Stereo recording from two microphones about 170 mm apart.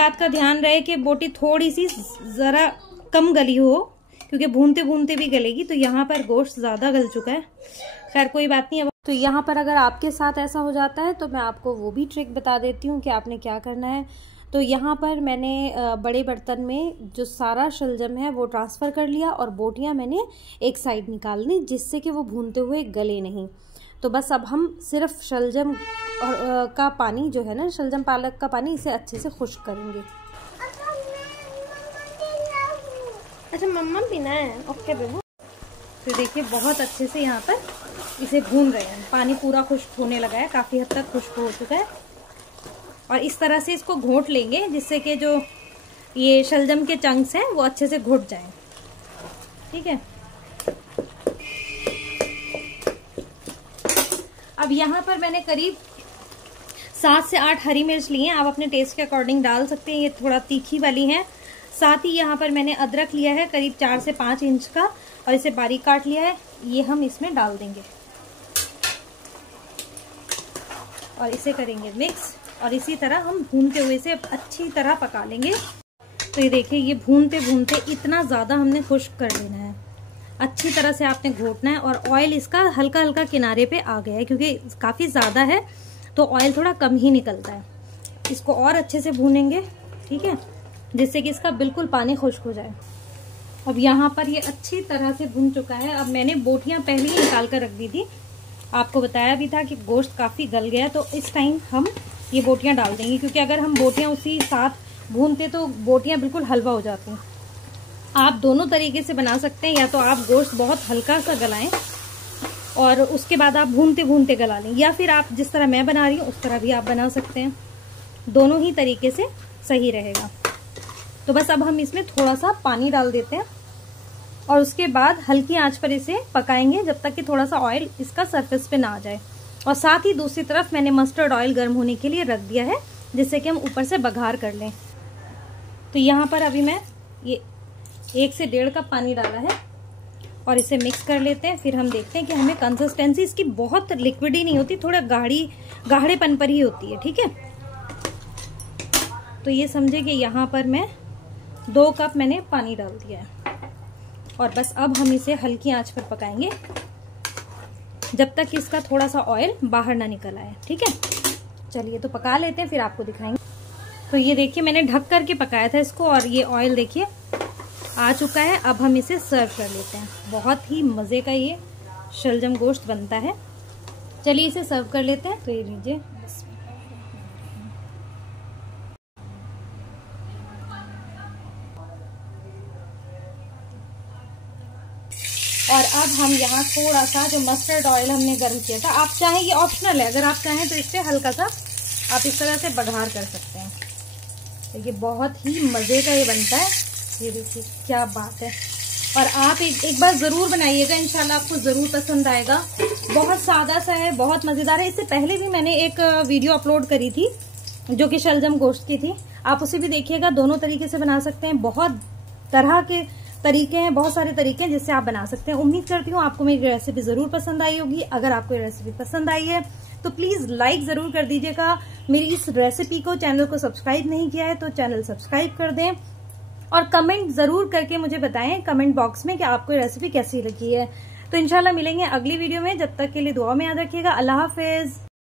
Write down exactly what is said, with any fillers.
बात का ध्यान रहे कि बोटी थोड़ी सी ज़रा कम गली हो, क्योंकि भूनते भूनते भी गलेगी। तो यहाँ पर गोश्त ज़्यादा गल चुका है, खैर कोई बात नहीं। तो यहाँ पर अगर आपके साथ ऐसा हो जाता है तो मैं आपको वो भी ट्रिक बता देती हूँ कि आपने क्या करना है। तो यहाँ पर मैंने बड़े बर्तन में जो सारा शलजम है वो ट्रांसफ़र कर लिया और बोटियाँ मैंने एक साइड निकाल दी, जिससे कि वो भूनते हुए गले नहीं। तो बस अब हम सिर्फ शलजम और का पानी जो है ना, शलजम पालक का पानी, इसे अच्छे से खुश्क करेंगे। अच्छा मम्मा पीना है, ओके बेबू। तो देखिए बहुत अच्छे से यहाँ पर इसे भून रहे हैं, पानी पूरा खुश्क होने लगा है, काफ़ी हद तक खुश्क हो चुका है। और इस तरह से इसको घोट लेंगे जिससे कि जो ये शलजम के चंक्स हैं वो अच्छे से घुट जाएं, ठीक है। अब यहाँ पर मैंने करीब सात से आठ हरी मिर्च ली हैं, आप अपने टेस्ट के अकॉर्डिंग डाल सकते हैं, ये थोड़ा तीखी वाली हैं। साथ ही यहाँ पर मैंने अदरक लिया है करीब चार से पाँच इंच का और इसे बारीक काट लिया है, ये हम इसमें डाल देंगे और इसे करेंगे मिक्स। और इसी तरह हम भूनते हुए इसे अच्छी तरह पका लेंगे। तो ये देखिए ये भूनते भूनते इतना ज़्यादा हमने खुश्क कर लेना है, अच्छी तरह से आपने घोटना है। और ऑयल इसका हल्का हल्का किनारे पे आ गया है, क्योंकि काफ़ी ज़्यादा है तो ऑयल थोड़ा कम ही निकलता है। इसको और अच्छे से भूनेंगे, ठीक है, जिससे कि इसका बिल्कुल पानी खुश्क हो जाए। अब यहाँ पर ये अच्छी तरह से भुन चुका है। अब मैंने बोटियाँ पहले ही निकाल कर रख दी थी, आपको बताया भी था कि गोश्त काफ़ी गल गया। तो इस टाइम हम ये बोटियाँ डाल देंगे, क्योंकि अगर हम बोटियाँ उसी साथ भूनते तो बोटियाँ बिल्कुल हलवा हो जाती हैं। आप दोनों तरीके से बना सकते हैं, या तो आप गोश्त बहुत हल्का सा गलाएं और उसके बाद आप भूनते भूनते गला लें, या फिर आप जिस तरह मैं बना रही हूँ उस तरह भी आप बना सकते हैं, दोनों ही तरीके से सही रहेगा। तो बस अब हम इसमें थोड़ा सा पानी डाल देते हैं और उसके बाद हल्की आंच पर इसे पकाएंगे जब तक कि थोड़ा सा ऑयल इसका सरफेस पे ना आ जाए। और साथ ही दूसरी तरफ मैंने मस्टर्ड ऑयल गर्म होने के लिए रख दिया है, जिससे कि हम ऊपर से बघार कर लें। तो यहाँ पर अभी मैं ये एक से डेढ़ कप पानी डाला है और इसे मिक्स कर लेते हैं। फिर हम देखते हैं कि हमें कंसिस्टेंसी इसकी बहुत लिक्विड ही नहीं होती, थोड़ा गाढ़ी गाढ़ेपन पर ही होती है, ठीक है। तो ये समझे कि यहाँ पर मैं दो कप मैंने पानी डाल दिया है और बस अब हम इसे हल्की आंच पर पकाएंगे जब तक इसका थोड़ा सा ऑयल बाहर ना निकल आए, ठीक है। चलिए तो पका लेते हैं, फिर आपको दिखाएंगे। तो ये देखिए मैंने ढक करके पकाया था इसको और ये ऑयल देखिए आ चुका है। अब हम इसे सर्व कर लेते हैं। बहुत ही मज़े का ये शलजम गोश्त बनता है। चलिए इसे सर्व कर लेते हैं। तो ये लीजिए, और अब हम यहाँ थोड़ा सा जो मस्टर्ड ऑयल हमने गर्म किया था, आप चाहें ये ऑप्शनल है, अगर आप चाहें तो इससे हल्का सा आप इस तरह से बघार कर सकते हैं। तो ये बहुत ही मज़े का ये बनता है। ये देखिए क्या बात है। और आप एक, एक बार ज़रूर बनाइएगा, इंशाल्लाह आपको ज़रूर पसंद आएगा। बहुत सादा सा है, बहुत मज़ेदार है। इससे पहले भी मैंने एक वीडियो अपलोड करी थी जो कि शलजम गोश्त की थी, आप उसे भी देखिएगा। दोनों तरीके से बना सकते हैं, बहुत तरह के तरीके हैं, बहुत सारे तरीके हैं जिससे आप बना सकते हैं। उम्मीद करती हूँ आपको मेरी रेसिपी ज़रूर पसंद आई होगी। अगर आपको ये रेसिपी पसंद आई है तो प्लीज़ लाइक ज़रूर कर दीजिएगा। मेरी इस रेसिपी को, चैनल को सब्सक्राइब नहीं किया है तो चैनल सब्सक्राइब कर दें और कमेंट ज़रूर करके मुझे बताएं कमेंट बॉक्स में कि आपको ये रेसिपी कैसी लगी है। तो इंशाल्लाह मिलेंगे अगली वीडियो में। जब तक के लिए दुआ में याद रखिएगा। अल्लाह हाफिज़।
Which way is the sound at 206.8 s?
35° right (ahead or behind).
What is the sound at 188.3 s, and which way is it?
Speech, 35° left (ahead or behind).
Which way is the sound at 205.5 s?
35° right (ahead or behind).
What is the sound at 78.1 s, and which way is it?
Speech, 75° left (ahead or behind).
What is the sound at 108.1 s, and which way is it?
A woman's voice, 35° left (ahead or behind).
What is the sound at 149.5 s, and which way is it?
A woman's voice, 65° left (ahead or behind).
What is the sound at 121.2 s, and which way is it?
A woman's voice, 45° left (ahead or behind).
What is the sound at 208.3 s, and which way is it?
A woman's voice, 25° right (ahead or behind).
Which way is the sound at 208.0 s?
45° right (ahead or behind).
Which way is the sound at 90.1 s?
80° left.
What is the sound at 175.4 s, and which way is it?
Speech, 35° right (ahead or behind).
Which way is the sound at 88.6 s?
75° left (ahead or behind).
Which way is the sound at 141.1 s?
55° left (ahead or behind).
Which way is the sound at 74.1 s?
75° left (ahead or behind).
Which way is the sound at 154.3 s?
55° left (ahead or behind).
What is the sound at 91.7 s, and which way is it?
A woman's voice, 20° left (ahead or behind).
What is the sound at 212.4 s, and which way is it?
A woman's voice, 25° right (ahead or behind).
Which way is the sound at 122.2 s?
25° left (ahead or behind).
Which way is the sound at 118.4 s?
50° left (ahead or behind).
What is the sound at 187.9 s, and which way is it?
A woman's voice, 35° left (ahead or behind).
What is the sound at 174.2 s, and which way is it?
A woman's voice, 25° left (ahead or behind).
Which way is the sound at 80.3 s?
75° left (ahead or behind).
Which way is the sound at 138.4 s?
60° left (ahead or behind).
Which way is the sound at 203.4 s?
35° right (ahead or behind).